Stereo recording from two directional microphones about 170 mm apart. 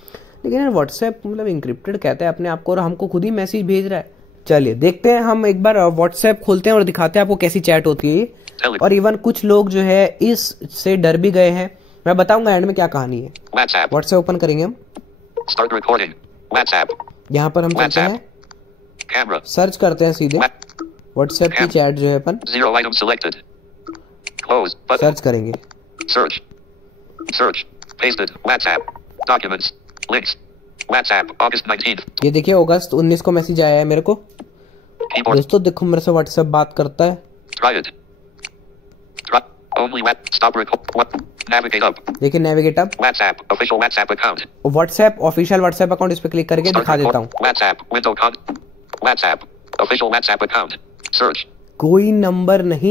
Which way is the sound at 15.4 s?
5° right (ahead or behind).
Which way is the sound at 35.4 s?
35° left (ahead or behind).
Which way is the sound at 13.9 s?
25° left (ahead or behind).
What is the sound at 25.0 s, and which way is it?
Speech, 25° left (ahead or behind).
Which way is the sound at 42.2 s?
20° left (ahead or behind).